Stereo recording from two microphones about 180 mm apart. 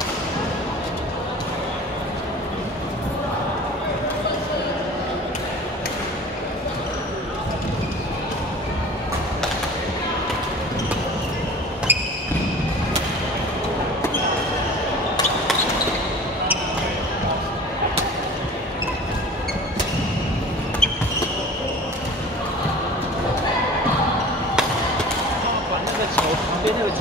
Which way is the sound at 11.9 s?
10° right (ahead or behind).